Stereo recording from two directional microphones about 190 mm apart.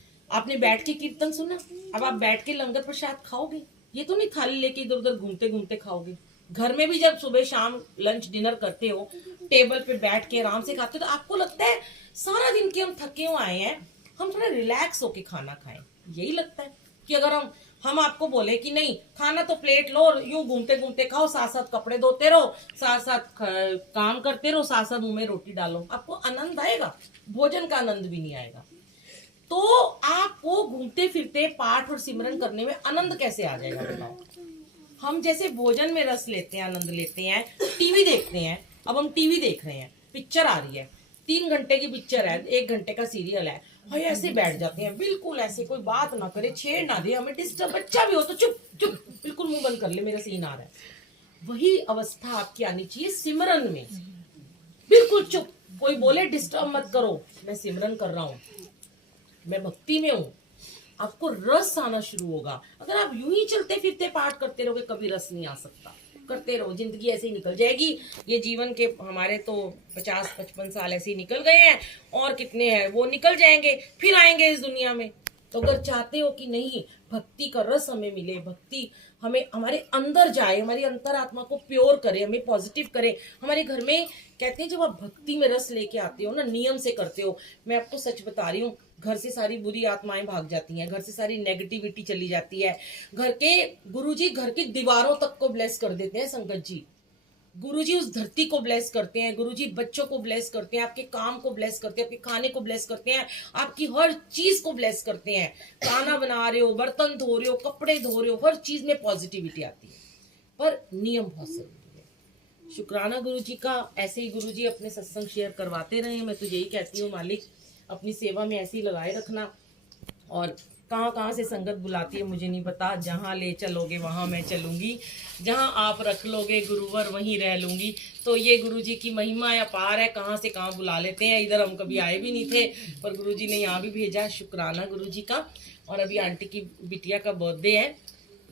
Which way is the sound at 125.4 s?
25° left (ahead or behind).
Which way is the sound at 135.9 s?
25° left (ahead or behind).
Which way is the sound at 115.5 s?
Centre (ahead or behind).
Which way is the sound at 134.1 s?
25° left (ahead or behind).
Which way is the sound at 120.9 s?
5° left (ahead or behind).